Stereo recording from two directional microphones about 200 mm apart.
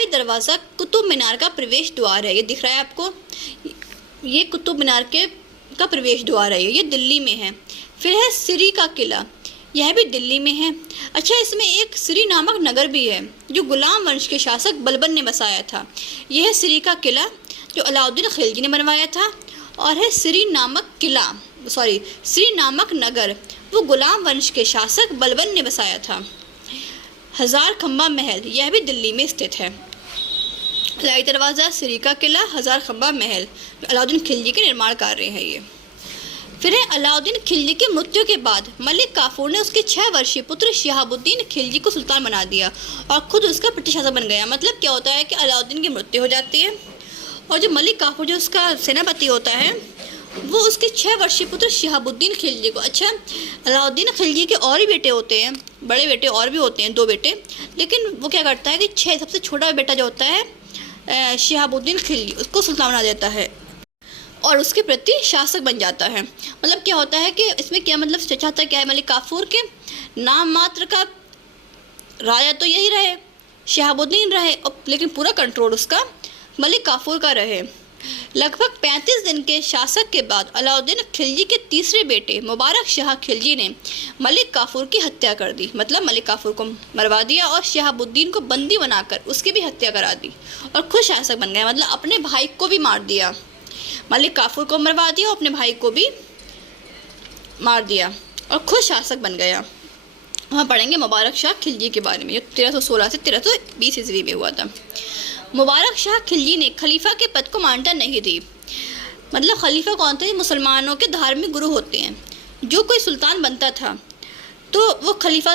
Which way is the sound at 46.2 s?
35° right (ahead or behind).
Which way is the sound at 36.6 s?
30° right (ahead or behind).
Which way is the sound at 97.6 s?
30° right (ahead or behind).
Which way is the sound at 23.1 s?
30° right (ahead or behind).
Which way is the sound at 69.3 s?
30° right (ahead or behind).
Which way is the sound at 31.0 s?
35° right (ahead or behind).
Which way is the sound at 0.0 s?
30° right (ahead or behind).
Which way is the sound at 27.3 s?
30° right (ahead or behind).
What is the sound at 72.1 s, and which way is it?
A woman's voice, 30° right (ahead or behind).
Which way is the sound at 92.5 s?
25° right (ahead or behind).